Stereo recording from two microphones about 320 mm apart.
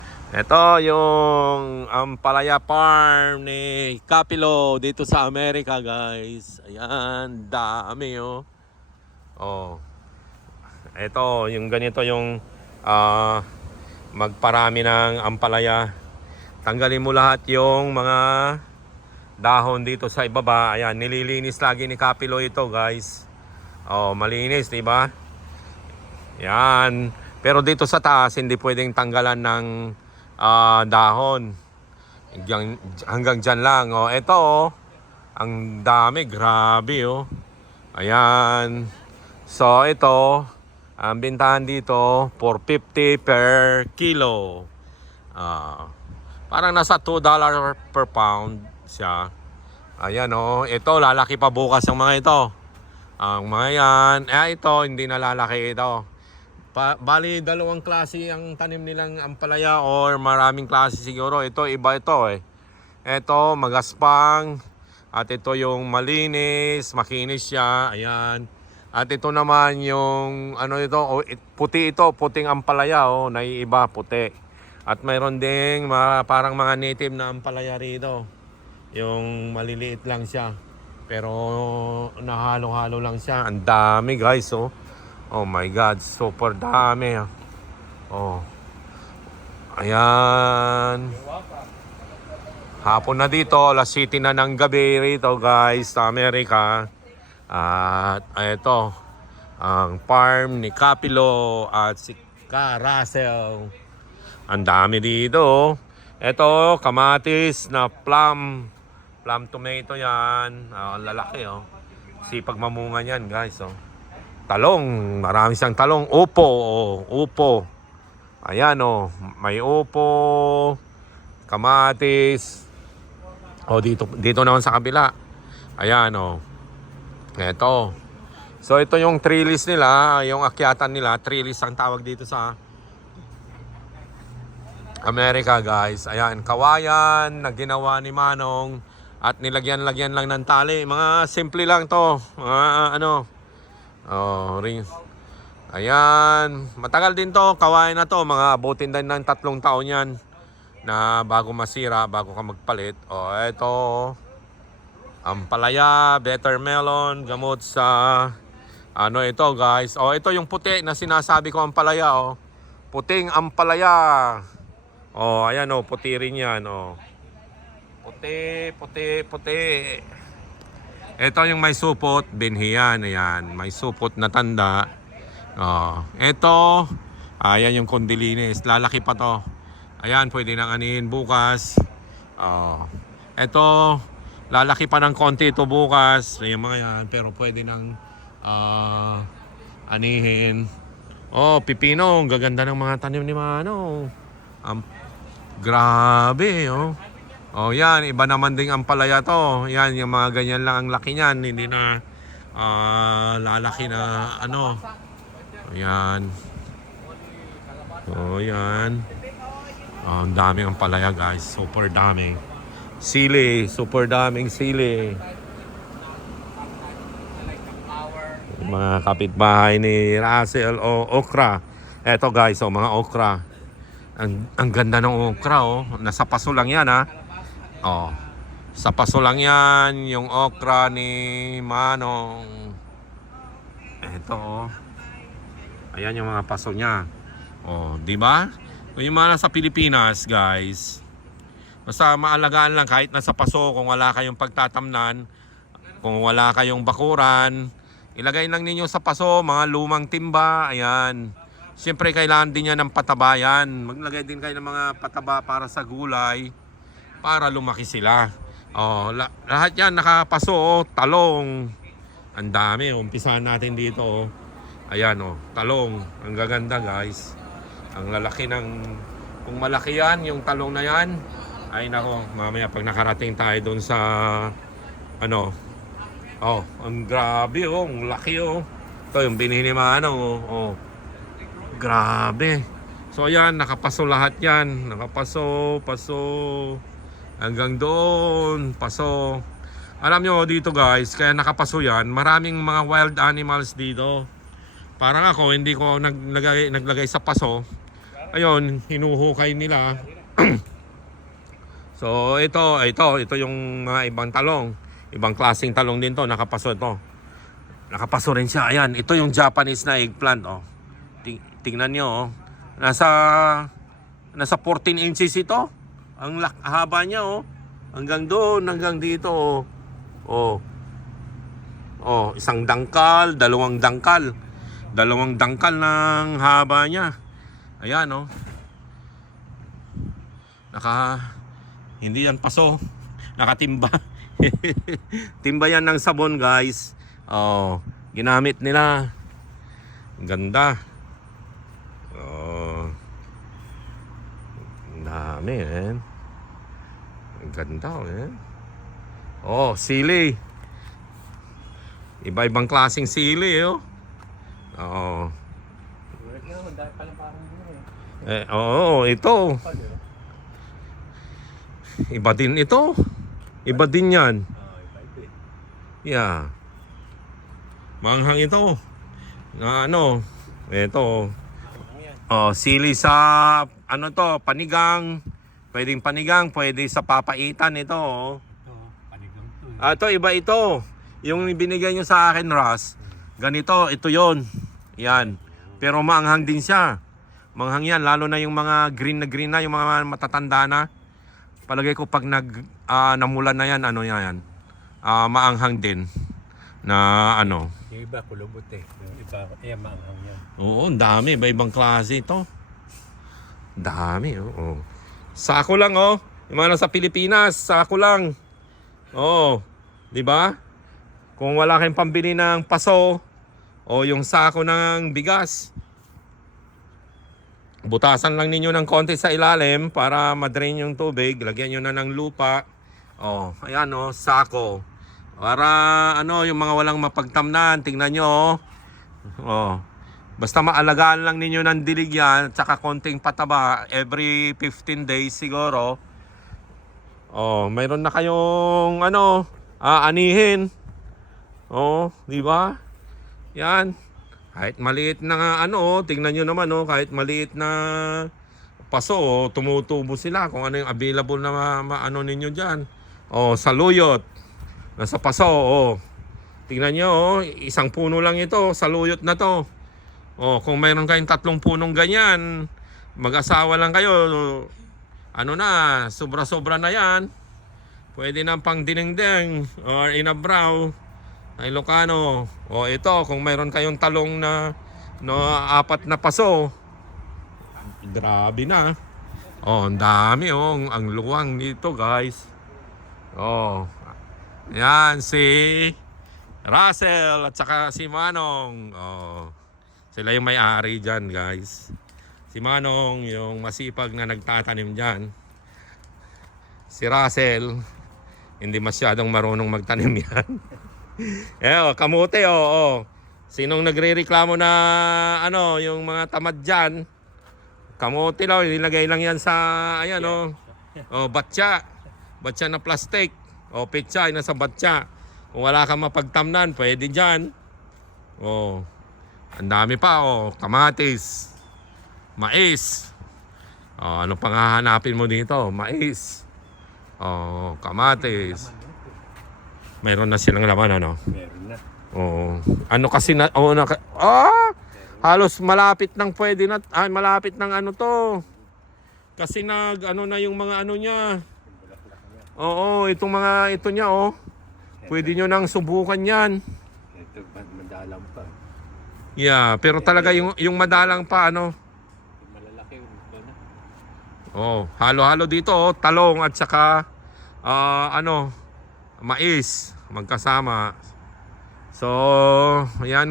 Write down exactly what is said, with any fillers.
Ito yung Ampalaya Farm ni Kapilo dito sa Amerika, guys. Ayan, dami oh. Oh. Ito yung ganito yung uh, magparami ng ampalaya. Tanggalin mo lahat yung mga dahon dito sa ibaba. Ayan, nililinis lagi ni Kapilo ito, guys. Oh, malinis, 'di ba? Yan. Pero dito sa taas hindi pwedeng tanggalan ng Uh, dahon hanggang, hanggang dyan lang. Oh, ito oh, ang dami, grabe oh. Ayan. So ito ang bintahan dito four fifty per kilo. uh, Parang nasa two dollars per pound siya. Ayan oh. Ito lalaki pa bukas ang mga ito. Ang mga yan, eh ito hindi na lalaki ito. Pa, bali dalawang klase ang tanim nilang ampalaya or maraming klase siguro. Ito iba ito eh. Ito magaspang at ito yung malinis, makinis siya. Ayan. At ito naman yung ano ito, oh, puti ito, puting ampalaya oh, naiiba puti. At mayroon ding mga, parang mga native na ampalaya rito. Yung maliliit lang siya. Pero nahalo-halo lang siya. Ang dami, guys oh. Oh my God, super dami. Oh. Ayan. Hapon na dito, alas siyete na ng gabi rito, guys, sa Amerika. At ito, ang farm ni Kapilo at si Ka Russell. Ang dami dito. Ito, kamatis na plum. Plum tomato yan. Oh, lalaki oh. Sipag mamunga yan, guys oh. Talong, marami siyang talong. Upo, oh, upo. Ayan oh, may upo, kamatis. Oh, dito dito naman sa kabila. Ayan oh. Ito. So ito yung trellis nila, yung akyatan nila, trellis ang tawag dito sa Amerika, guys. Ayan, kawayan na ginawa ni Manong at nilagyan-lagyan lang ng tali. Mga simple lang to. Mga ano, oh, ring. Ayan, matagal din to, kawain na to, mga abutin din ng tatlong taon yan na bago masira, bago ka magpalit. Oh, eto. Ampalaya, Better Melon, gamot sa ano ito guys. Oh, ito yung puti na sinasabi ko, ampalaya oh. Puting ampalaya. Oh, ayan oh, puti rin yan oh. Puti, puti, puti. Ito yung may supot, binhiyan, ayan, may supot na tanda. Oh, ito, ayan yung kondilinis, lalaki pa to. Ayan, pwede nang anihin bukas. Oh, ito, lalaki pa ng konti ito bukas. Ayan mga yan, pero pwede nang uh, anihin. Oh, pipino, ang gaganda ng mga tanim ni Mano. Um, grabe, oh. Oh, yan, iba naman ding ampalaya to. Yan, yung mga ganyan lang ang laki niyan, hindi na uh, lalaki na ano. Ayan. Oh, yan. Oh, ang daming ampalaya, guys. Super dami. Sili, super daming sili. Mga kapitbahay ni Russell o oh, okra. Eto, guys, oh, mga okra. Ang, ang ganda ng okra, oh. Nasa paso lang yan, ha. Oh, sa paso lang yan yung okra ni Manong. Ito oh. Ayan yung mga paso niya. Oh, di ba? Yung mga nasa Pilipinas, guys. Basta maalagaan lang kahit nasa paso, kung wala kayong pagtatamnan, kung wala kayong bakuran, ilagay lang ninyo sa paso mga lumang timba. Ayan. Siyempre kailangan din yan ng pataba yan. Maglagay din kayo ng mga pataba para sa gulay, para lumaki sila. Oh, la lahat yan nakapaso, oh, talong. Ang dami, umpisahan natin dito. Oh. Ayan oh, talong. Ang gaganda, guys. Ang lalaki ng, kung malaki yan, yung talong na yan, ay nako, mamaya pag nakarating tayo doon sa ano. Oh, ang grabe oh, ang laki oh. Ito yung binili Mano oh. Oh. Grabe. So ayan, nakapaso lahat yan. Nakapaso, paso. Hanggang doon, paso. Alam nyo dito guys, kaya nakapaso yan, maraming mga wild animals dito. Parang ako, hindi ko naglagay, naglagay sa paso. Ayun, hinuhukay nila. So ito, ito, ito yung mga ibang talong. Ibang klaseng talong din to, nakapaso ito. Nakapaso rin siya. Ayan, ito yung Japanese na eggplant. Oh. Ting tingnan nyo. Oh. Nasa, nasa fourteen inches ito. Ang haba niya. Oh. Hanggang doon, hanggang dito. Oh. Oh. Oh, isang dangkal, dalawang dangkal. Dalawang dangkal ng haba niya. Ayan, oh. Naka, hindi yan paso. Nakatimba. Timba yan ng sabon, guys. Oh, ginamit nila. Ang ganda. Oh. Ang dami, eh. Ang ganda, eh. Oh, sili. Iba-ibang klaseng sili, oh. Oo. Eh, oo, ito. Iba din ito. Iba din yan. Yeah. Manghang ito. Na ano, ito. Oh, sili sa ano to, panigang. Pwedeng panigang, pwede sa papaitan ito, oh. Panigang to. Ah, ito iba ito. Yung binigay nyo sa akin, Ross, ganito, ito yon. Yan. Pero maanghang din siya. Manghang yan, lalo na yung mga green na green na, yung mga matatanda na. Palagay ko pag nag, uh, namulan na yan, ano yan, uh, maanghang din. Na ano. Yung iba, kulubot eh. Yung iba, eh, maanghang yan. Oo, ang dami. Iba-ibang klase ito. Dami, oo. Oh. Sako lang, oh. Yung mga nasa Pilipinas, sako lang. Oo. Di ba? Kung wala kayong pambili ng paso o yung sako ng bigas, butasan lang ninyo ng konti sa ilalim para madrain yung tubig. Lagyan nyo na ng lupa. O, ayan o, sako. Para ano, yung mga walang mapagtamnan, tingnan nyo o. O, basta maalagaan lang ninyo ng dilig yan, tsaka konting pataba every fifteen days siguro. O, mayroon na kayong ano, aanihin. Oh, di ba? Yan. Kahit maliit na ano, tingnan nyo naman, oh, kahit maliit na paso, oh, tumutubo sila kung ano yung available na ma, ma ano ninyo diyan. Oh, saluyot. Nasa paso, oh. Tingnan nyo, oh, isang puno lang ito, saluyot na to. Oh, kung mayroon kayong tatlong punong ganyan, mag-asawa lang kayo, ano na, sobra-sobra na yan. Pwede na pang dinengdeng or inabraw. Ay Ilocano. O ito, kung mayroon kayong talong na no, apat na paso, grabe na. O, ang dami, oh, ang luwang nito, guys. O, yan si Russell at saka si Manong. O, sila yung may-ari dyan, guys. Si Manong, yung masipag na nagtatanim dyan. Si Russell, hindi masyadong marunong magtanim yan. Eh, oh, kamote, oh, oh. Sinong nagre-reklamo na ano, yung mga tamad dyan? Kamote lang, nilagay lang yan sa ayan, oh. Oh, batya. Batya na plastic. Oh, pitsa, nasa batya. Kung wala kang mapagtamnan, pwede dyan. Oh. Ang dami pa, oh, kamatis. Mais. Oh, ano pang hahanapin mo dito? Mais. Oh, kamatis. Mayroon na silang laman, ano? Meron na. Oo. Ano kasi na... Oh, na, ah! Halos malapit nang pwede na... Ah, malapit nang ano to. Kasi nag... Ano na yung mga ano niya. Oo, itong mga... Ito niya, oh. Pwede nyo nang subukan yan. Ito, madalang pa. Yeah, pero talaga yung, yung madalang pa, ano? Malalaki yung ito na. Oo, halo-halo dito, oh. Talong at saka... Uh, ano... mais magkasama. So, ayan.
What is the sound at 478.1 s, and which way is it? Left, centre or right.
Speech, left.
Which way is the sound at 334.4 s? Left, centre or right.
Centre.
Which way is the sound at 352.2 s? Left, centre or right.
Centre.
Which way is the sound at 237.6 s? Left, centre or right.
Left.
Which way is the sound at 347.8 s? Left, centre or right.
Centre.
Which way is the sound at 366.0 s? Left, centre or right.
Centre.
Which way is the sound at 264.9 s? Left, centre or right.
Centre.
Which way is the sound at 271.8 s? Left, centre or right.
Left.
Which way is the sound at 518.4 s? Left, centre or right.
Left.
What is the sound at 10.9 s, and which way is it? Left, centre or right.
Speech, centre.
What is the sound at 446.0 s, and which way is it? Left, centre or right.
Speech, centre.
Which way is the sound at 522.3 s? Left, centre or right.
Centre.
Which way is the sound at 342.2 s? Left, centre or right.
Centre.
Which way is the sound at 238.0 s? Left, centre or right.
Centre.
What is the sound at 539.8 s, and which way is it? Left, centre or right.
A man's voice, centre.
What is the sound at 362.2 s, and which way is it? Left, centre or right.
Speech, centre.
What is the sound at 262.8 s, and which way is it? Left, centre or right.
A man's voice, left.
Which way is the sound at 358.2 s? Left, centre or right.
Centre.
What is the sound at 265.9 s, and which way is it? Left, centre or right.
Speech, left.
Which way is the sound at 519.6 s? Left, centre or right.
Centre.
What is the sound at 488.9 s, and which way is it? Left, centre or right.
Speech, centre.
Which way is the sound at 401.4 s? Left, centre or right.
Centre.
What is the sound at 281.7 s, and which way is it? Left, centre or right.
Speech, centre.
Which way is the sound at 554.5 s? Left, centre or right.
Centre.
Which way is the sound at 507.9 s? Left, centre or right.
Centre.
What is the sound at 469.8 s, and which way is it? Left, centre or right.
Speech, left.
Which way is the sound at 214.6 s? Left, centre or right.
Left.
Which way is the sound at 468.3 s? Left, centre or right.
Centre.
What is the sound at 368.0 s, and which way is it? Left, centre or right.
Speech, left.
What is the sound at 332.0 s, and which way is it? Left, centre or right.
Speech, left.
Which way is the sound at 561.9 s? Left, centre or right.
Centre.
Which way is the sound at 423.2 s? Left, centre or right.
Centre.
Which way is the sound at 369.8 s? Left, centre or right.
Centre.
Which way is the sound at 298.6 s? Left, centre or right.
Left.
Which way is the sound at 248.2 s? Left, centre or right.
Centre.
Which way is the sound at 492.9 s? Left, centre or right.
Left.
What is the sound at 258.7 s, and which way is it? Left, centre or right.
A man's voice, centre.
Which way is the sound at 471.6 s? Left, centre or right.
Centre.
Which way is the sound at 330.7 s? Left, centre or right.
Centre.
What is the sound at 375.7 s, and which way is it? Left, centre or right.
A man's voice, centre.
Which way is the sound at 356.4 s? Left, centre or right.
Centre.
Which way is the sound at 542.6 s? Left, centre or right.
Centre.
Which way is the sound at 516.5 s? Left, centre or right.
Centre.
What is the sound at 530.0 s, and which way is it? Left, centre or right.
Speech, centre.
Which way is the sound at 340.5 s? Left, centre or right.
Centre.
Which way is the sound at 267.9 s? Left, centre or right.
Centre.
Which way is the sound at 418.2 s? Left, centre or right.
Centre.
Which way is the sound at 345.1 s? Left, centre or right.
Centre.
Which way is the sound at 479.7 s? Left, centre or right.
Centre.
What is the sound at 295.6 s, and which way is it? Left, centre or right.
Speech, left.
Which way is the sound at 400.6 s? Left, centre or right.
Left.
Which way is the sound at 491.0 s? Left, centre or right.
Centre.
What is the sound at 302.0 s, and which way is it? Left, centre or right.
Speech, centre.